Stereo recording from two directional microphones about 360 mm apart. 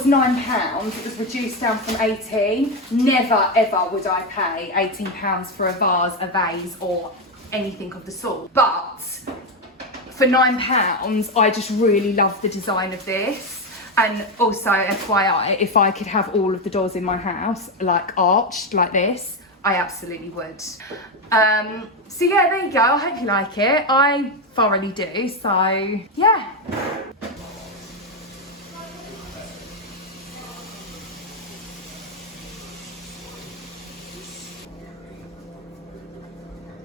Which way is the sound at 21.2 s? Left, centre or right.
Centre.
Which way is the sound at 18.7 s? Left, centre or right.
Left.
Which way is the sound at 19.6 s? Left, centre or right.
Centre.